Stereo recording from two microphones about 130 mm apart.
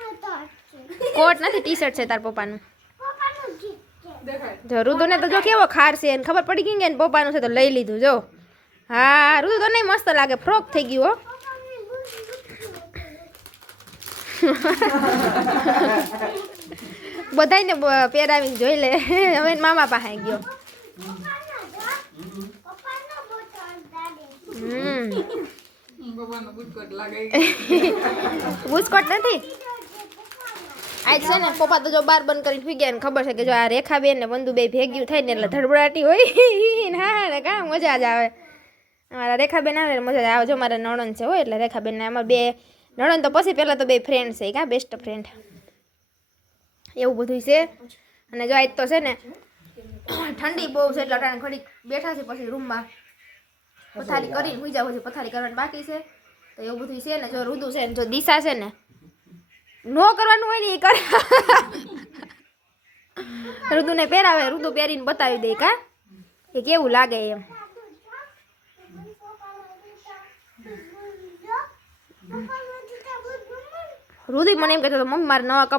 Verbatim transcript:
કોટ નથી, T shirt છે તાર પપ્પાનું. જો રુદુને તો જો કેવો ખાર છે એને ખબર પડી ગઈ કે પપ્પાનું છે તો લઈ લીધું. જો હા રુદુ તો નહીં મસ્ત લાગે, ફ્રોક થઈ ગયું હો. બધાને પહેરાવીને જોઈ લે. હવે મામા પાસે ગયો. હમ બુસ્કોટ નથી આજ છે ને પપ્પા તો જો બાર બંધ કરીને સુઈ ગયા ને ખબર છે કે જો આ રેખાબેન ને બંધુ બે ભેગ્યું થાય ને એટલે ધડબડાટી હોય. હા ને કાં મજા જ આવે. મારા રેખાબેન આવે ને મજા જ આવે. જો મારા નણંદ છે હોય એટલે રેખાબેન ને આમાં બે નણંદ તો પછી પહેલાં તો બે ફ્રેન્ડ છે કાં બેસ્ટ ફ્રેન્ડ એવું બધું છે. અને જો આજ તો છે ને ઠંડી બહુ છે એટલે અટાણે ઘડી બેઠા છે પછી રૂમમાં પથારી કરીને સુઈ જાવ. પછી પથારી કરવાની બાકી છે તો એવું બધું છે ને. જો રુદુ છે ને જો દિશા છે ને નો કરવાનું હોય ને એ કરે. રુદુને પહેરાવે, રુદુ પહેરીને બતાવી દે કા એ કેવું લાગે એમ. રુદુ મને એમ કહેતો મમ્મી મારે નવા કપડાં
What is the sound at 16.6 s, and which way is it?
Speech, 5° left (ahead or behind).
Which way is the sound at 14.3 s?
10° left (ahead or behind).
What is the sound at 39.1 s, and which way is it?
A woman's voice, 15° left (ahead or behind).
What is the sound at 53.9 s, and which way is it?
A woman's voice, 20° left (ahead or behind).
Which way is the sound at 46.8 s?
5° left (ahead or behind).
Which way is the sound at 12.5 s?
10° left (ahead or behind).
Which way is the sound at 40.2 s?
5° right (ahead or behind).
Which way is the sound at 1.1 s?
Centre (ahead or behind).